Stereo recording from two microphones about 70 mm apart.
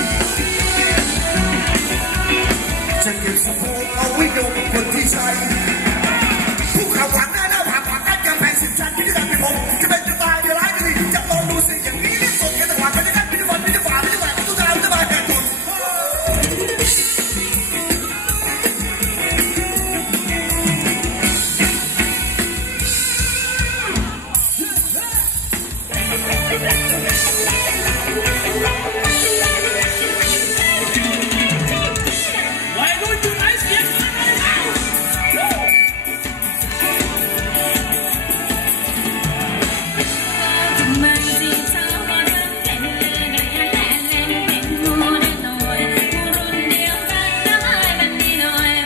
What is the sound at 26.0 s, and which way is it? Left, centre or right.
Music, right.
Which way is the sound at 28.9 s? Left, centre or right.
Left.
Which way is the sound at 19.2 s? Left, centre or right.
Right.